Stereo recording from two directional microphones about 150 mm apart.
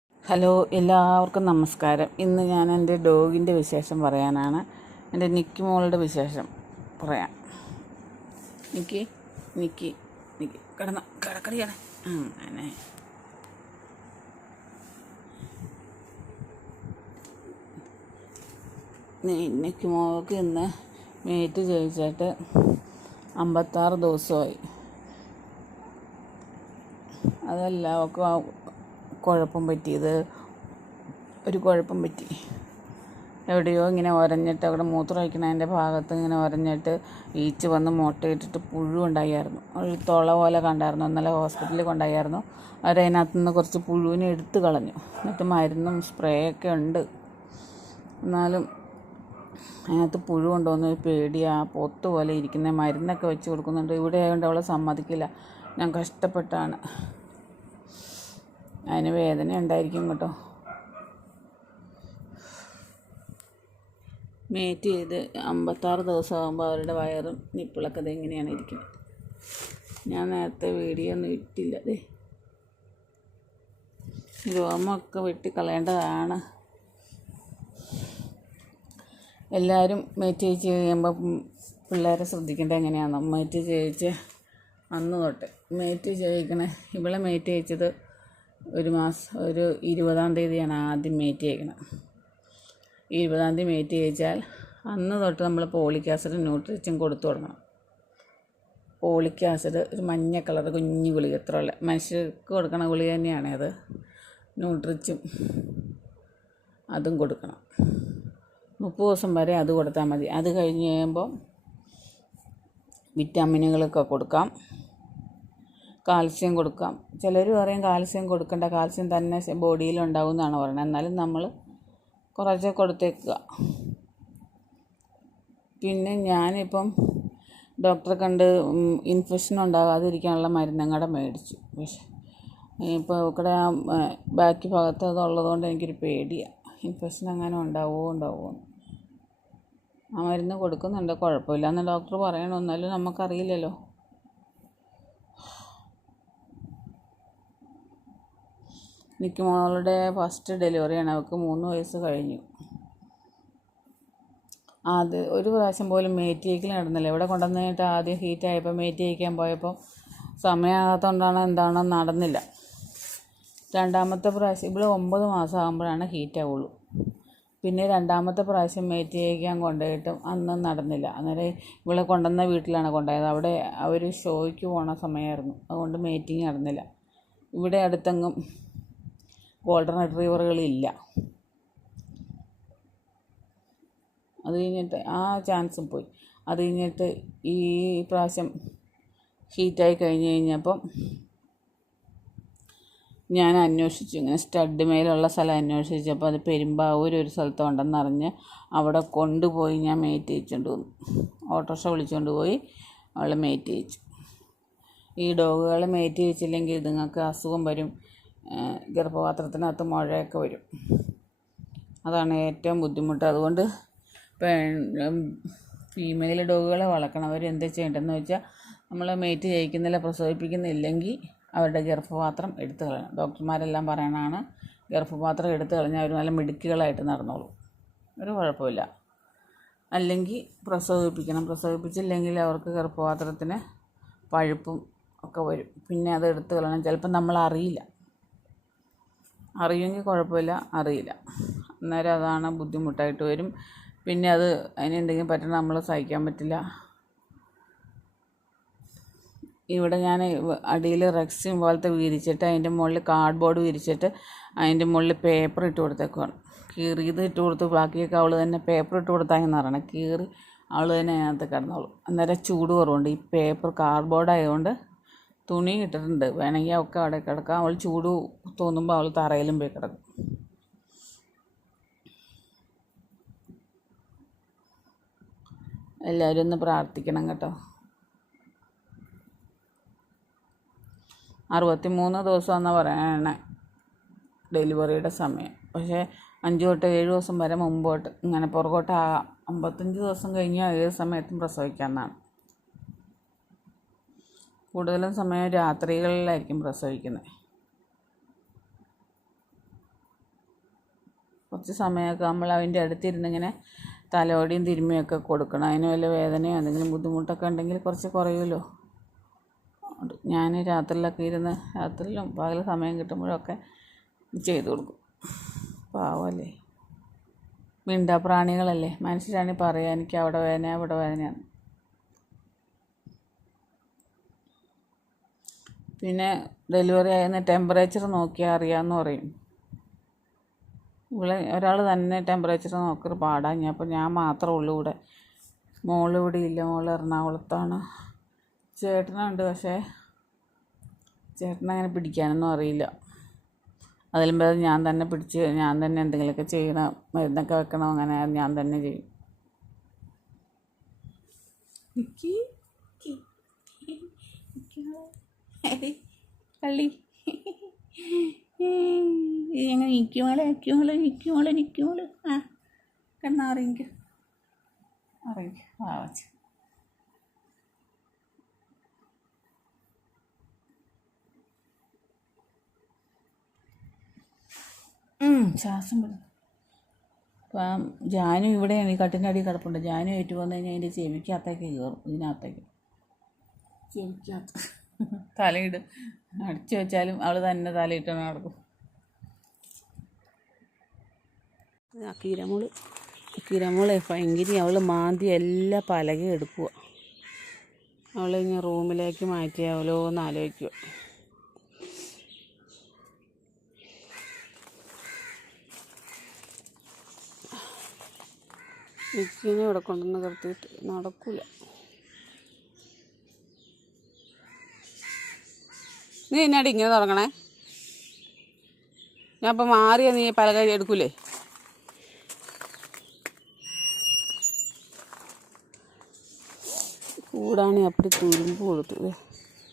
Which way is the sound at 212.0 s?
10° left (ahead or behind).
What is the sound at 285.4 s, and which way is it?
Speech, 5° right (ahead or behind).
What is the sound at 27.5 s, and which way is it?
A woman's voice, 10° left (ahead or behind).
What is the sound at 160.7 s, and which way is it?
Speech, 10° right (ahead or behind).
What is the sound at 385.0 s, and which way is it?
A woman's voice, 5° left (ahead or behind).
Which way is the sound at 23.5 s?
15° right (ahead or behind).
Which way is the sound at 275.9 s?
Centre (ahead or behind).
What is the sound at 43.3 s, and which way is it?
Speech, 30° right (ahead or behind).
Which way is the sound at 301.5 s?
Centre (ahead or behind).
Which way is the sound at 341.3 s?
25° left (ahead or behind).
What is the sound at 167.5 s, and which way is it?
A woman's voice, 10° left (ahead or behind).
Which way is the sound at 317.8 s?
5° left (ahead or behind).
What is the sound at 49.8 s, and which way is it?
Speech, 15° right (ahead or behind).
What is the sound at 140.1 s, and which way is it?
Speech, 15° left (ahead or behind).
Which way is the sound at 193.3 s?
5° right (ahead or behind).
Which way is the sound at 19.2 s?
Centre (ahead or behind).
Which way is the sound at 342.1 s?
5° right (ahead or behind).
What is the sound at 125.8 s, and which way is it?
Speech, 10° left (ahead or behind).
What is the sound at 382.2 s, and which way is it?
Speech, 15° left (ahead or behind).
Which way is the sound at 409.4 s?
10° right (ahead or behind).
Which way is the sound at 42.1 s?
15° left (ahead or behind).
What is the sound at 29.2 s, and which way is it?
Speech, 25° right (ahead or behind).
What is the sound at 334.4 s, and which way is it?
Speech, centre (ahead or behind).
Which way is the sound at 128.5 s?
20° right (ahead or behind).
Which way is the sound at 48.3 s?
20° right (ahead or behind).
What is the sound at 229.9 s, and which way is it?
Speech, centre (ahead or behind).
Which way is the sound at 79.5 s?
5° right (ahead or behind).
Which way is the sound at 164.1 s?
10° left (ahead or behind).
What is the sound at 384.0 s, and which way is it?
Speech, 15° left (ahead or behind).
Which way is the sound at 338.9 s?
40° left (ahead or behind).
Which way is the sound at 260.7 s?
30° left (ahead or behind).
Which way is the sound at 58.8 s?
5° right (ahead or behind).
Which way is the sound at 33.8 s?
15° right (ahead or behind).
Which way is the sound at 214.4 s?
5° right (ahead or behind).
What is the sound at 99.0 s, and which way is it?
Speech, 15° left (ahead or behind).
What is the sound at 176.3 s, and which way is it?
A woman's voice, centre (ahead or behind).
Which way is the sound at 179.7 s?
15° left (ahead or behind).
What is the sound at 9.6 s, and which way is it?
A woman's voice, centre (ahead or behind).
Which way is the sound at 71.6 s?
20° left (ahead or behind).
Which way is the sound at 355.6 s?
25° left (ahead or behind).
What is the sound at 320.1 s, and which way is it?
Speech, 10° left (ahead or behind).